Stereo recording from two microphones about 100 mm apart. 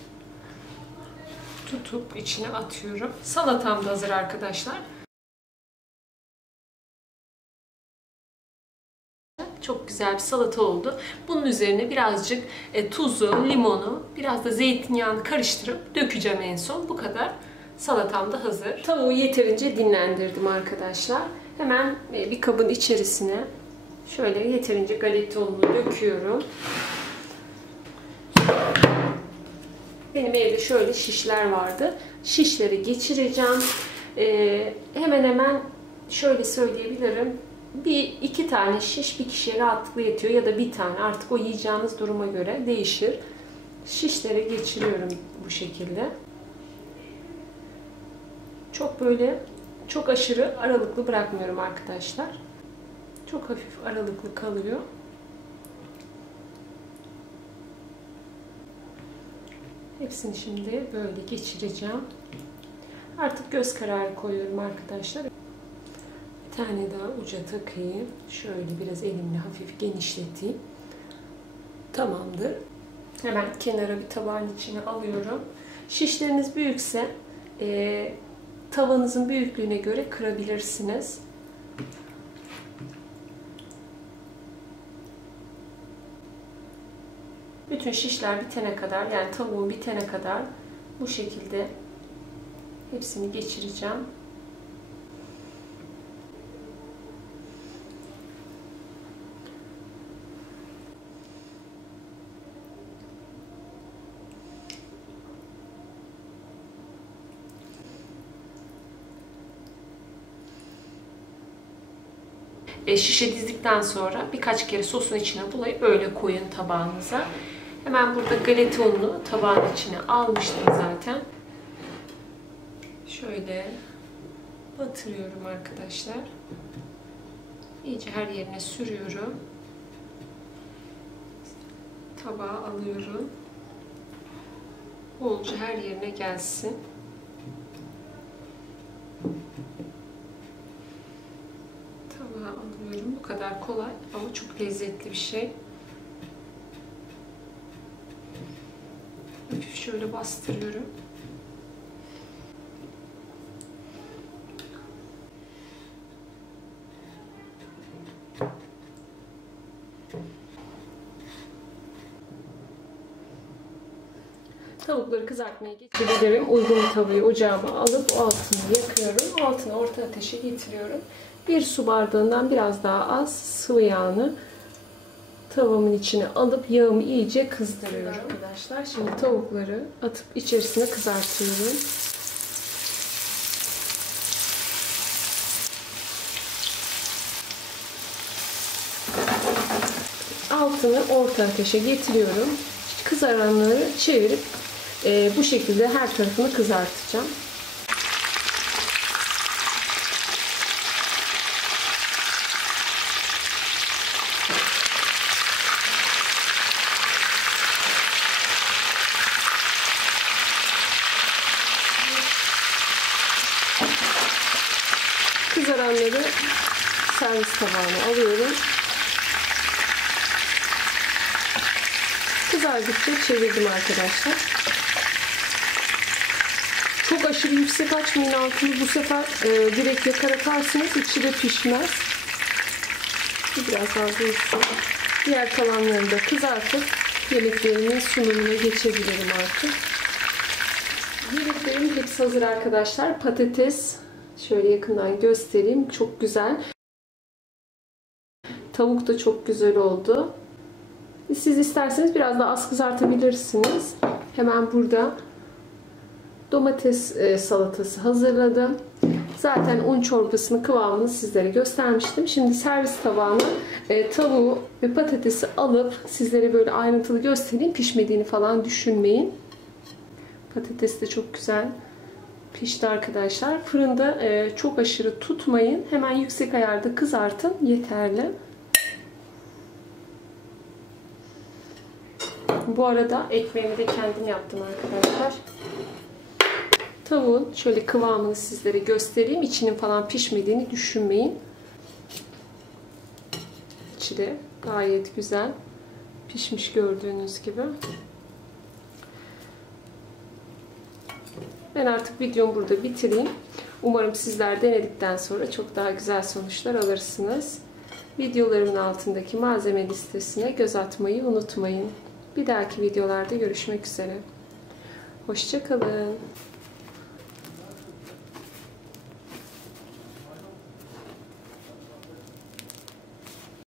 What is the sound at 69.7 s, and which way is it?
A woman's voice, 30° right (ahead or behind).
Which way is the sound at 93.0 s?
25° right (ahead or behind).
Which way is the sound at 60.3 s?
30° right (ahead or behind).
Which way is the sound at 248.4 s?
50° left (ahead or behind).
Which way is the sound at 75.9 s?
25° right (ahead or behind).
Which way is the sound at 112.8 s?
10° right (ahead or behind).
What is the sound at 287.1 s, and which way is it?
A woman's voice, 40° left (ahead or behind).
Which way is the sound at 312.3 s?
45° left (ahead or behind).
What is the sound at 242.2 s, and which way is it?
A woman's voice, 45° left (ahead or behind).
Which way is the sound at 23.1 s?
25° right (ahead or behind).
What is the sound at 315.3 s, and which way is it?
Speech, 45° left (ahead or behind).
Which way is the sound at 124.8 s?
Centre (ahead or behind).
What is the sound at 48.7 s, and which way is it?
Speech, 30° right (ahead or behind).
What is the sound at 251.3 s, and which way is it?
A woman's voice, 50° left (ahead or behind).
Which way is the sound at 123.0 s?
5° right (ahead or behind).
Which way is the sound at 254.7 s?
30° left (ahead or behind).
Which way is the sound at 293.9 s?
40° left (ahead or behind).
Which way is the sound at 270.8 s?
45° left (ahead or behind).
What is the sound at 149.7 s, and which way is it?
A woman's voice, 5° left (ahead or behind).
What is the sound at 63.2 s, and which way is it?
Speech, 30° right (ahead or behind).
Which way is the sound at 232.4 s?
Centre (ahead or behind).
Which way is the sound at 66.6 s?
30° right (ahead or behind).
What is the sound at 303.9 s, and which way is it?
Speech, 50° left (ahead or behind).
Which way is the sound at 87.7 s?
25° right (ahead or behind).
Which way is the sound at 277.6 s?
45° left (ahead or behind).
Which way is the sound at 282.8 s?
35° left (ahead or behind).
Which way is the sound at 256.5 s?
45° left (ahead or behind).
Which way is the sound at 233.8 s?
Centre (ahead or behind).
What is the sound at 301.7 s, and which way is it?
Speech, 45° left (ahead or behind).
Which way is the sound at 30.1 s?
30° right (ahead or behind).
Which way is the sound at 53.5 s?
30° right (ahead or behind).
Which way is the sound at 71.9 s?
35° right (ahead or behind).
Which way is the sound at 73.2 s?
25° right (ahead or behind).